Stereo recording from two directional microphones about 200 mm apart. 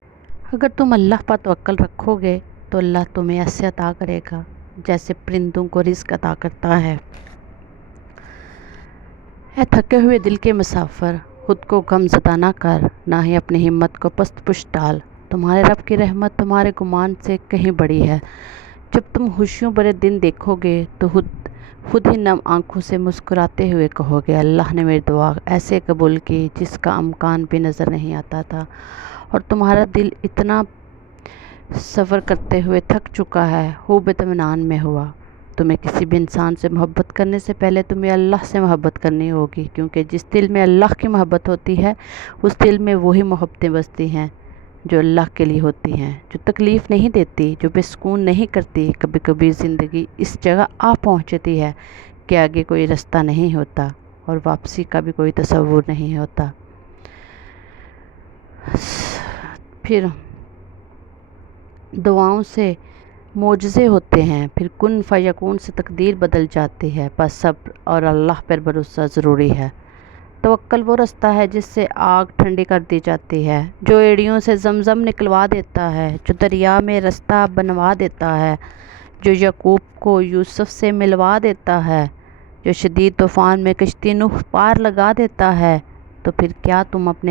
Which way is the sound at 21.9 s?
55° right (ahead or behind).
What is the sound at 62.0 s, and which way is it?
A woman's voice, 45° right (ahead or behind).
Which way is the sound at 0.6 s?
50° right (ahead or behind).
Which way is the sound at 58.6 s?
45° right (ahead or behind).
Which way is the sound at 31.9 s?
50° right (ahead or behind).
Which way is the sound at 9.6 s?
50° right (ahead or behind).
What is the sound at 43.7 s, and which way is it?
A woman's voice, 50° right (ahead or behind).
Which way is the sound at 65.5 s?
50° right (ahead or behind).